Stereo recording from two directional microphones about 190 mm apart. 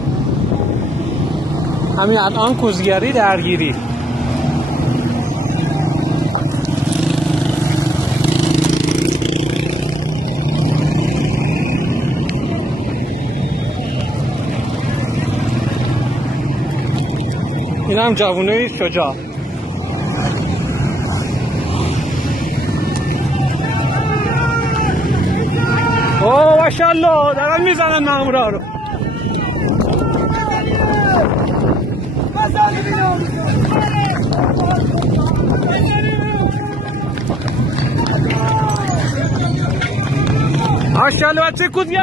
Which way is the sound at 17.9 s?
15° right (ahead or behind).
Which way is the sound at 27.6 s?
30° right (ahead or behind).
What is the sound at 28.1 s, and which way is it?
Speech, 10° right (ahead or behind).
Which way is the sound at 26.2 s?
Centre (ahead or behind).